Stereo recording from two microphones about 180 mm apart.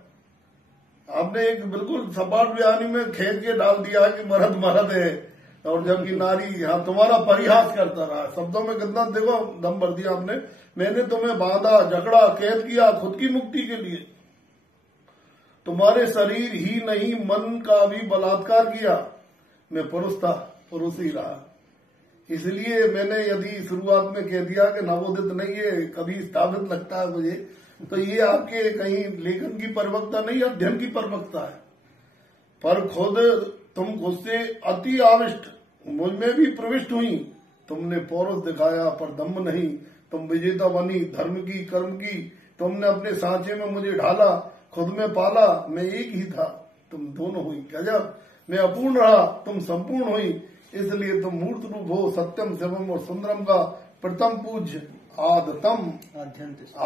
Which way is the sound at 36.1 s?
5° left (ahead or behind).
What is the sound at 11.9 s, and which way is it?
A man's voice, 5° left (ahead or behind).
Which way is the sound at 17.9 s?
10° left (ahead or behind).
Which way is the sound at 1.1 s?
Centre (ahead or behind).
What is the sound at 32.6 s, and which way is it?
Speech, 5° left (ahead or behind).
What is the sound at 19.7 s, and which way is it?
Speech, 10° left (ahead or behind).